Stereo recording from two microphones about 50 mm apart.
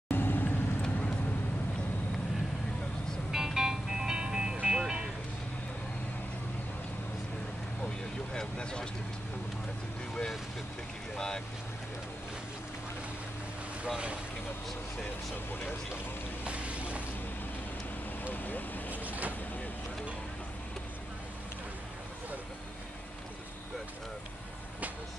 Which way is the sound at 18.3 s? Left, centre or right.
Left.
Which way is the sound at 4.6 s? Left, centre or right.
Centre.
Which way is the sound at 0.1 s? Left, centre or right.
Left.